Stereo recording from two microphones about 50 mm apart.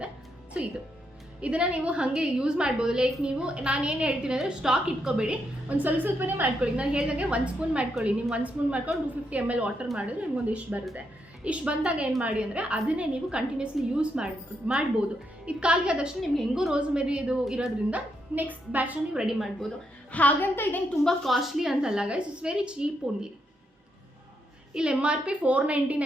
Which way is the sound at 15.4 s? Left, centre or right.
Right.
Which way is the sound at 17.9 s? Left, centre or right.
Right.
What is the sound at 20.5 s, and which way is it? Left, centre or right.
A woman's voice, left.